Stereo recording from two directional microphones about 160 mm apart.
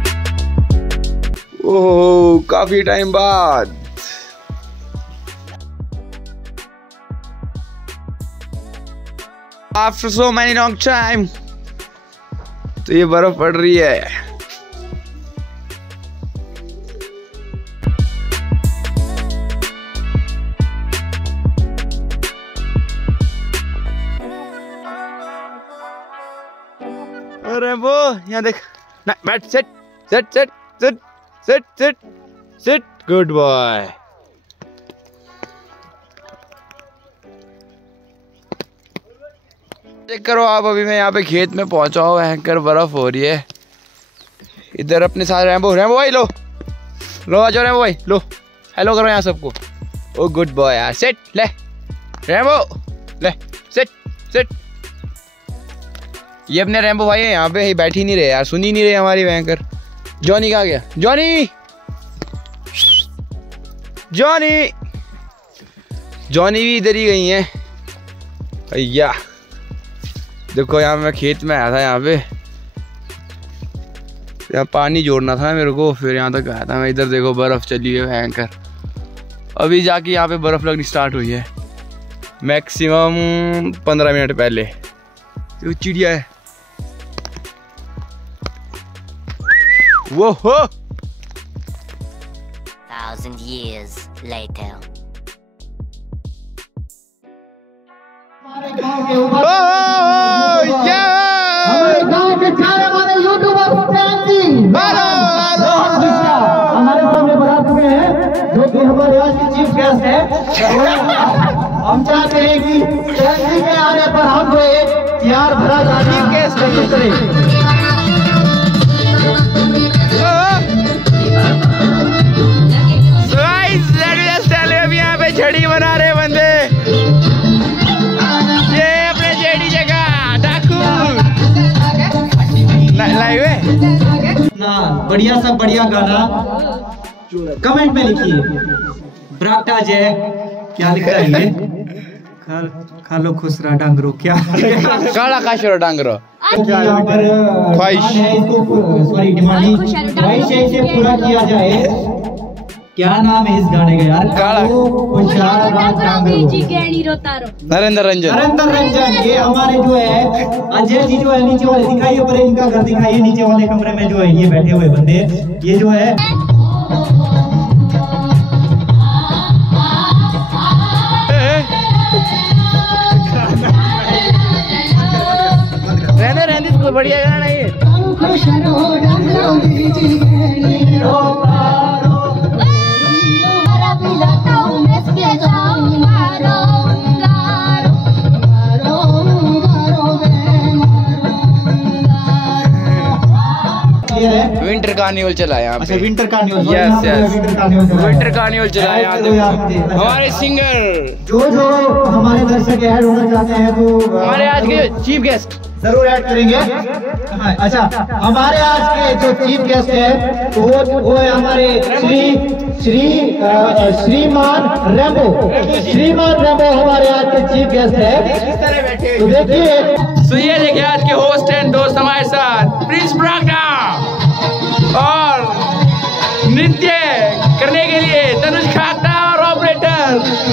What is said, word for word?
ओह, काफी टाइम बाद। After so many long time, तो ये बर्फ पड़ रही है। अरे वो यहाँ देख ना, बैठ, sit sit sit sit sit sit sit, good boy. Check करो आप, अभी मैं यहाँ पे खेत में पहुंचा हूँ, भयंकर बर्फ हो रही है इधर। अपने साथ रैम्बो रैम्बो भाई लो लो आ जाओ रैम्बो भाई, लो हेलो करो यहाँ सबको। ओ गुड बॉय यार, सिट ले रैम्बो, ले सिट सिट। ये अपने रैम्बो भाई है, यहाँ पे ही बैठ ही नहीं रहे यार, सुन ही नहीं रहे हमारी भयंकर। जॉनी कहाँ गया? जॉनी जॉनी जॉनी भी इधर ही गई हैं भैया। देखो यहाँ मैं खेत में आया था, यहाँ पे यहाँ पानी जोड़ना था मेरे को, फिर यहाँ तक आया था मैं। इधर देखो बर्फ़ चली है भयंकर, अभी जाके यहाँ पे बर्फ़ लगनी स्टार्ट हुई है, मैक्सिमम पंद्रह मिनट पहले। तो चिड़िया है वो हो। Thousand years later. हमारे गांव के ऊपर हमारे गांव के चार हमारे यूट्यूबर हमारे सामने बता चुके हैं, जो कि हमारे आज की चीफ गेस्ट है। हम चाहते हैं कि फैमिली के आने पर हम एक प्यार भरा चीफ गेस्ट करें। झड़ी बना रहे बंदे, ये अपने जेडी जगह डाकू लाइव है ना। बढ़िया सा बढ़िया गाना कमेंट में लिखिए। ब्राटा जय क्या लिख रहा है? खाल खालो खुसरा डांगरो, क्या काला काशरो डांगरो ख्वाहिश, सॉरी डिमांड ख्वाहिश इसे पूरा किया जाए। क्या नाम है इस गाने का यार? नरेंद्र रंजन नरेंद्र रंजन ये हमारे जो है अजय जी जो है नीचे वाले दिखाइए, पर इनका घर दिखाइए। नीचे वाले कमरे में जो है ये बैठे हुए बंदे, ये जो है रहने रहने इसको बढ़िया गाना है। विंटर कार्निवल चला है यहाँ पे। अच्छा winter carnival, yes yes winter carnival चला है यहाँ पे। हमारे सिंगर जो जो हमारे दर्शक ऐड होना चाहते हैं तो हमारे आज के चीफ गेस्ट जरूर ऐड करेंगे। अच्छा हमारे आज के जो चीफ गेस्ट है तो वो वो है हमारे श्री श्री श्रीमान रैम्बो। श्रीमान रैम्बो हमारे आज के चीफ गेस्ट है। तो देखिए तो ये देखिए आज के होस्ट एंड दोस्त हमारे साथ प्रिंस ब्राटा और नृत्य करने के लिए तनुज खाता और ऑपरेटर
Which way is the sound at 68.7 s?
5° left (ahead or behind).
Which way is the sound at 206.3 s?
5° left (ahead or behind).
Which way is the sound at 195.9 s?
40° right (ahead or behind).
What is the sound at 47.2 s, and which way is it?
Speech, centre (ahead or behind).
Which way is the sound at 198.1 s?
15° left (ahead or behind).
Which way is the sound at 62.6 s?
10° right (ahead or behind).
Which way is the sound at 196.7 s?
Centre (ahead or behind).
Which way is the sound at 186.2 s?
5° left (ahead or behind).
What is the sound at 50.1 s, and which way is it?
Music, centre (ahead or behind).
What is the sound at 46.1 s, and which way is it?
Music, centre (ahead or behind).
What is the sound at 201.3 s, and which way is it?
Speech, centre (ahead or behind).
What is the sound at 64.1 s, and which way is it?
Speech, 25° left (ahead or behind).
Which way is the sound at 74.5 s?
5° right (ahead or behind).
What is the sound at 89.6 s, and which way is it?
Music, 5° right (ahead or behind).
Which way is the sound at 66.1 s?
Centre (ahead or behind).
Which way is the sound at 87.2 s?
15° right (ahead or behind).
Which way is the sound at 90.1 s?
5° right (ahead or behind).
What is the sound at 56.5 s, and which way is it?
Speech, centre (ahead or behind).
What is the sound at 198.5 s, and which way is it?
Speech, 35° left (ahead or behind).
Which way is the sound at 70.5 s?
5° right (ahead or behind).